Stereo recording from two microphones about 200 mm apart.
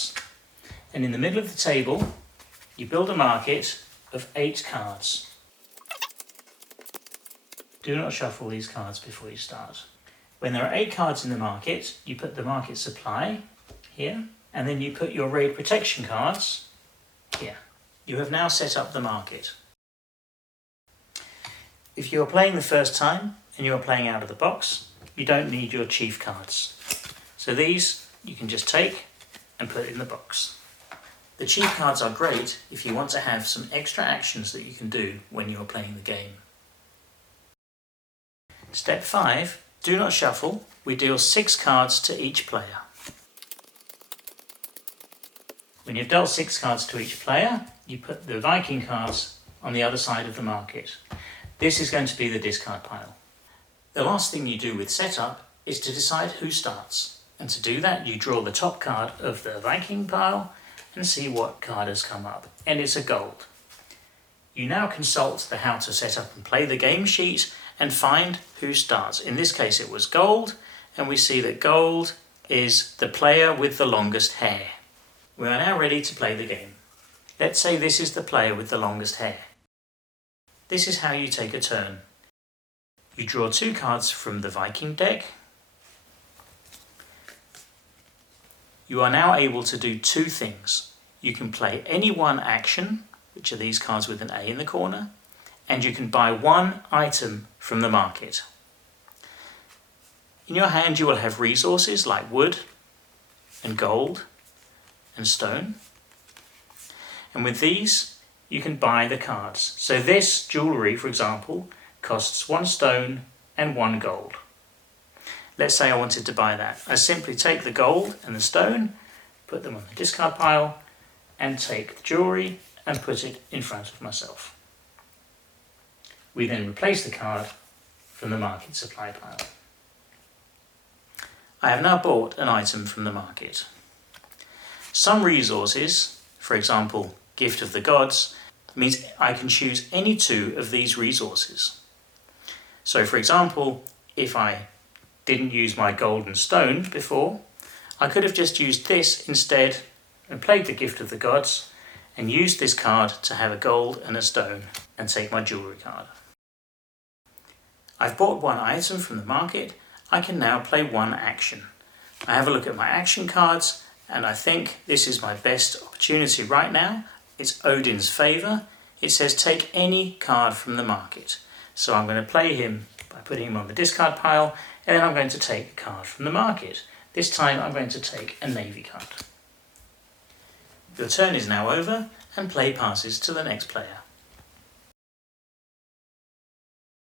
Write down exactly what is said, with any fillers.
And in the middle of the table, you build a market of eight cards. Do not shuffle these cards before you start. When there are eight cards in the market, you put the market supply here, and then you put your raid protection cards here. You have now set up the market. If you are playing the first time and you are playing out of the box, you don't need your chief cards. So these you can just take and put in the box. The chief cards are great if you want to have some extra actions that you can do when you are playing the game. Step five, do not shuffle. We deal six cards to each player. When you've dealt six cards to each player, you put the Viking cards on the other side of the market. This is going to be the discard pile. The last thing you do with setup is to decide who starts. And to do that, you draw the top card of the Viking pile and see what card has come up. And it's a gold. You now consult the how to set up and play the game sheet and find who starts. In this case it was gold, and we see that gold is the player with the longest hair. We are now ready to play the game. Let's say this is the player with the longest hair. This is how you take a turn. You draw two cards from the Viking deck. You are now able to do two things. You can play any one action, which are these cards with an A in the corner, and you can buy one item from the market. In your hand you will have resources like wood and gold and stone, and with these you can buy the cards. So this jewellery, for example, costs one stone and one gold. Let's say I wanted to buy that. I simply take the gold and the stone, put them on the discard pile, and take the jewellery and put it in front of myself. We then replace the card from the market supply pile. I have now bought an item from the market. Some resources, for example, Gift of the Gods, means I can choose any two of these resources. So for example, if I didn't use my gold and stone before, I could have just used this instead and played the Gift of the Gods and used this card to have a gold and a stone and take my jewellery card. I've bought one item from the market. I can now play one action. I have a look at my action cards and I think this is my best opportunity right now. It's Odin's Favour. It says take any card from the market. So I'm going to play him by putting him on the discard pile, and then I'm going to take a card from the market. This time I'm going to take a navy card. Your turn is now over and play passes to the next player.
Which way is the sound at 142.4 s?
15° left (ahead or behind).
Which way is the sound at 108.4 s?
10° left (ahead or behind).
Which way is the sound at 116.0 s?
15° left (ahead or behind).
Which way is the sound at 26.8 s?
Centre (ahead or behind).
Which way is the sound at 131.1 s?
15° left (ahead or behind).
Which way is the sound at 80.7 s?
15° left (ahead or behind).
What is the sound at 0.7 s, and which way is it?
Speech, centre (ahead or behind).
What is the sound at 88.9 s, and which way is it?
Speech, 15° left (ahead or behind).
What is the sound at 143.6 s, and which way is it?
Speech, 15° left (ahead or behind).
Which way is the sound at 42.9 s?
Centre (ahead or behind).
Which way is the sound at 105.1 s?
15° left (ahead or behind).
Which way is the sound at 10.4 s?
Centre (ahead or behind).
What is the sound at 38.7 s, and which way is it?
Speech, 15° left (ahead or behind).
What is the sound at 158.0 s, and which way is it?
Speech, 15° left (ahead or behind).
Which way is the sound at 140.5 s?
15° left (ahead or behind).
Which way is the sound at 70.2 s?
15° left (ahead or behind).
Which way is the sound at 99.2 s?
15° left (ahead or behind).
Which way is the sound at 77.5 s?
15° left (ahead or behind).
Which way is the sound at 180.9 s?
15° left (ahead or behind).